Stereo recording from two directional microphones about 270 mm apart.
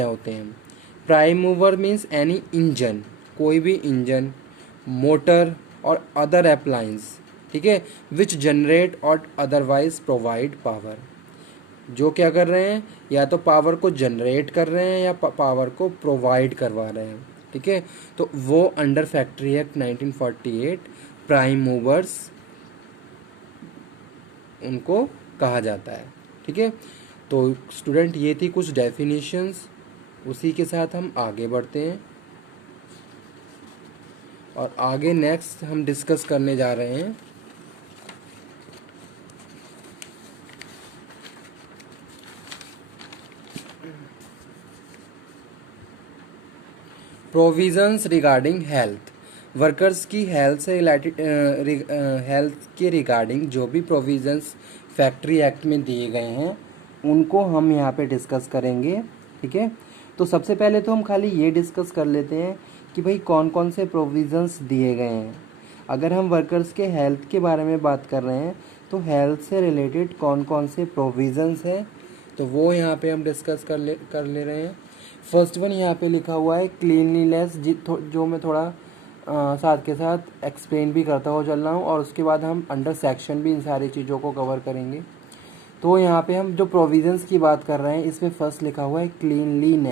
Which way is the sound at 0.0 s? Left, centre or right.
Left.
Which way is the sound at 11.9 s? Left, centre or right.
Left.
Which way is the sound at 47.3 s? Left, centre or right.
Left.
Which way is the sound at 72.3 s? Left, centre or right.
Left.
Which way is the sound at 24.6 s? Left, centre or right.
Left.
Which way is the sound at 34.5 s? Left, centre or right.
Left.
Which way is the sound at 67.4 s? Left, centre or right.
Centre.